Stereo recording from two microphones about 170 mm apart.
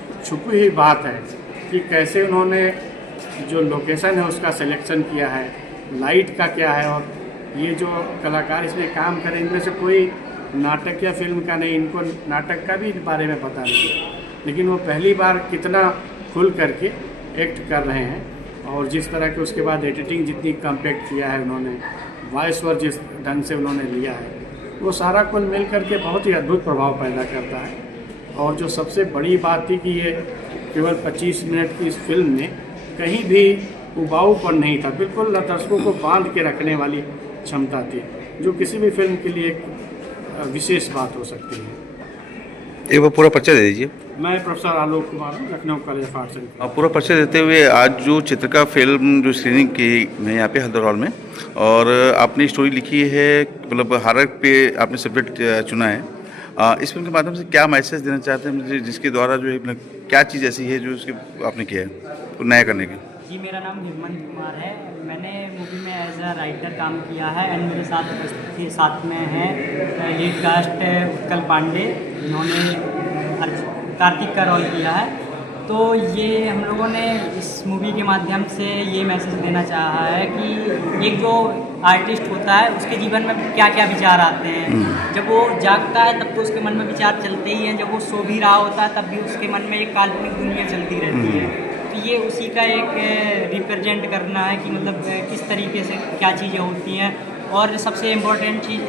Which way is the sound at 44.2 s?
35° right (ahead or behind).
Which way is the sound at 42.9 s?
Centre (ahead or behind).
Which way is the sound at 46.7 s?
5° right (ahead or behind).